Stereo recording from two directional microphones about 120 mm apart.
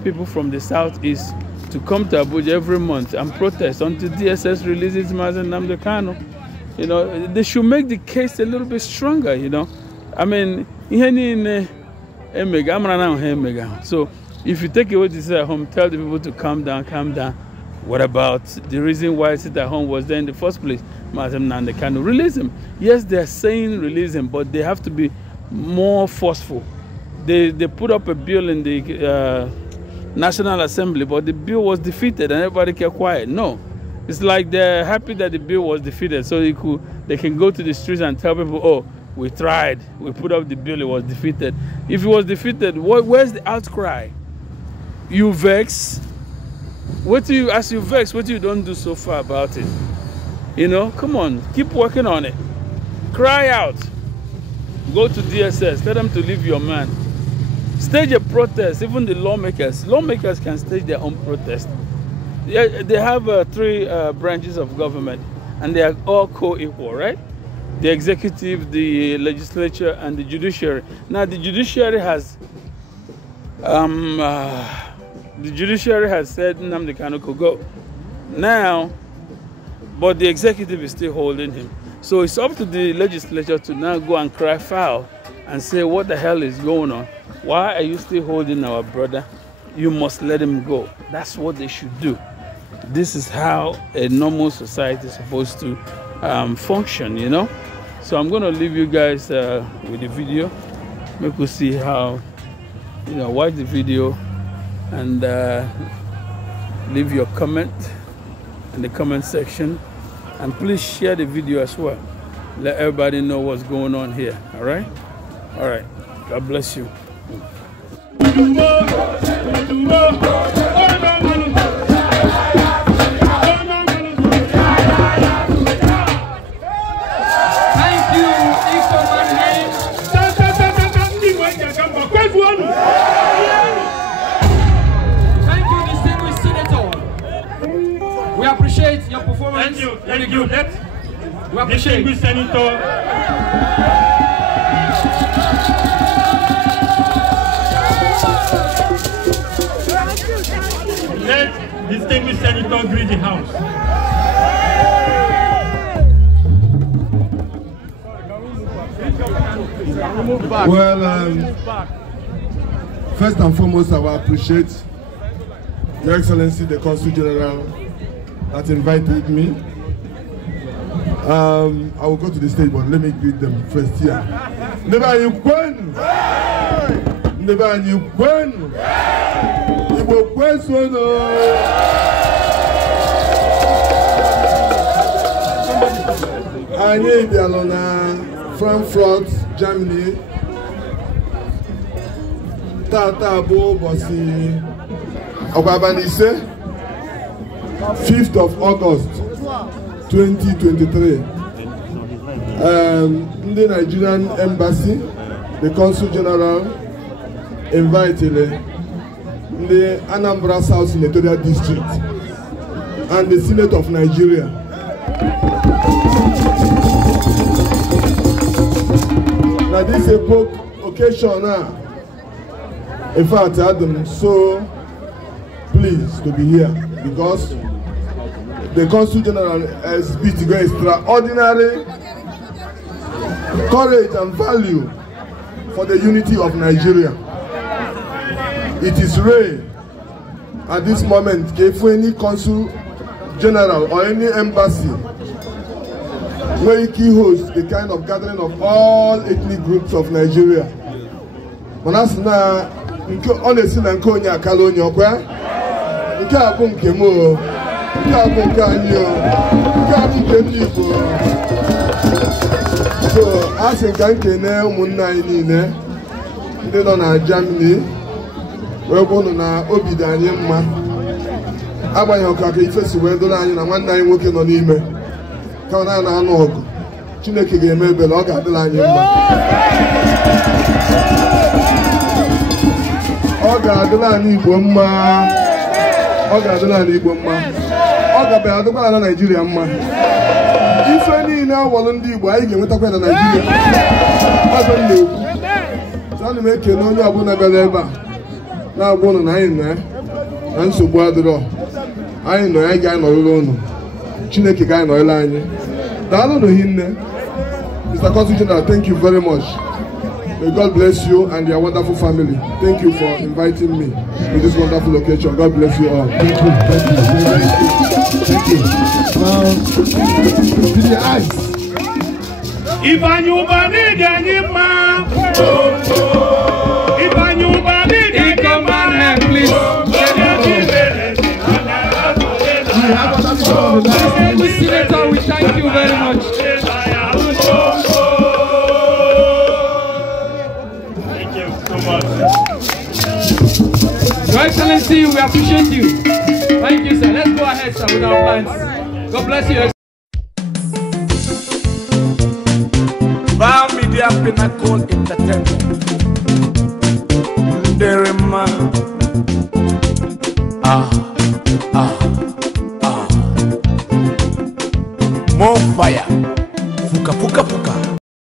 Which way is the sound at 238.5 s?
35° right (ahead or behind).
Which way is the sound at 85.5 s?
20° right (ahead or behind).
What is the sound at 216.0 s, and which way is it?
Music, 35° right (ahead or behind).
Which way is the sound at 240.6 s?
35° right (ahead or behind).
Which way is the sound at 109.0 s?
10° left (ahead or behind).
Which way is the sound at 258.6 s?
35° right (ahead or behind).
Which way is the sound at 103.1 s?
Centre (ahead or behind).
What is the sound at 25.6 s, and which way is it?
Speech, 15° right (ahead or behind).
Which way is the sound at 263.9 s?
30° right (ahead or behind).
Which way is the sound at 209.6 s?
35° right (ahead or behind).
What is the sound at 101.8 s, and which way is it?
Speech, 25° left (ahead or behind).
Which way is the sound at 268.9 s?
35° right (ahead or behind).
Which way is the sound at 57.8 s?
Centre (ahead or behind).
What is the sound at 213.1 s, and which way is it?
A man's voice, 35° right (ahead or behind).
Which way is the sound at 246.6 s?
35° right (ahead or behind).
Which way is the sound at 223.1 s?
40° right (ahead or behind).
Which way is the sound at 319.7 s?
15° left (ahead or behind).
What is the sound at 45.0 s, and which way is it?
Speech, centre (ahead or behind).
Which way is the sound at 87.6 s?
5° right (ahead or behind).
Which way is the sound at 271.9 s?
30° right (ahead or behind).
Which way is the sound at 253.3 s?
30° right (ahead or behind).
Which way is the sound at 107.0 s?
10° left (ahead or behind).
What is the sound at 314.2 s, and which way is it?
Speech, 25° left (ahead or behind).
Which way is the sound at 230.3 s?
25° right (ahead or behind).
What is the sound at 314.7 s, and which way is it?
A man's voice, 15° right (ahead or behind).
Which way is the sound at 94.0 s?
5° right (ahead or behind).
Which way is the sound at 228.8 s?
35° right (ahead or behind).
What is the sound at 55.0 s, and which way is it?
Speech, 5° right (ahead or behind).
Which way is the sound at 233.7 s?
35° right (ahead or behind).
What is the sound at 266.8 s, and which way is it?
A man's voice, 30° right (ahead or behind).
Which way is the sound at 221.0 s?
35° right (ahead or behind).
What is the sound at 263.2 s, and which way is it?
Run, 35° right (ahead or behind).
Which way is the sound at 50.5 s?
5° right (ahead or behind).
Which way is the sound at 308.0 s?
5° right (ahead or behind).